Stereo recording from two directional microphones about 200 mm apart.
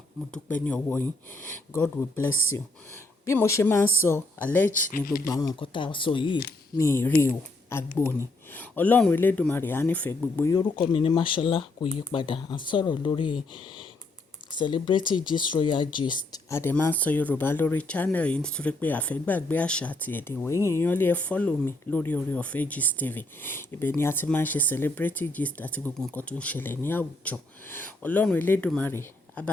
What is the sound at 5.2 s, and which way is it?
Speech, 20° left (ahead or behind).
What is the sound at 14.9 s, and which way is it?
Speech, 25° left (ahead or behind).